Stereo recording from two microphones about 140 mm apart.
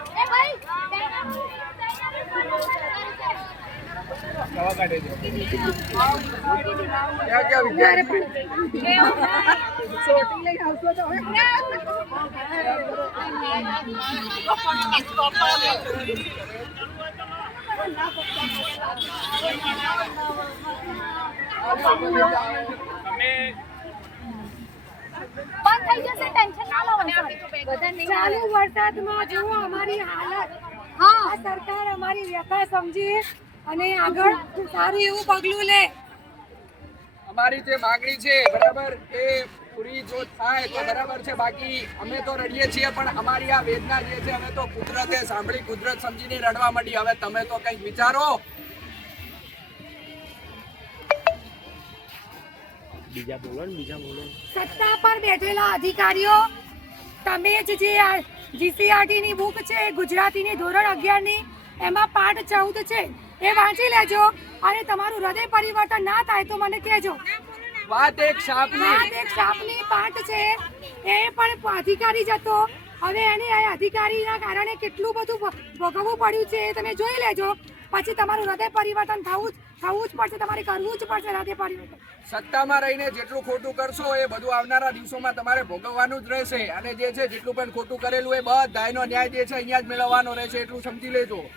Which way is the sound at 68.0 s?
Centre (ahead or behind).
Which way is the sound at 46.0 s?
10° right (ahead or behind).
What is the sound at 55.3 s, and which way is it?
A man's voice, 15° left (ahead or behind).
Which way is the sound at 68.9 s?
15° right (ahead or behind).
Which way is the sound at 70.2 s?
15° right (ahead or behind).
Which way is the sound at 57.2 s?
15° right (ahead or behind).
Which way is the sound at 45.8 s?
15° right (ahead or behind).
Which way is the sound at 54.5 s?
55° left (ahead or behind).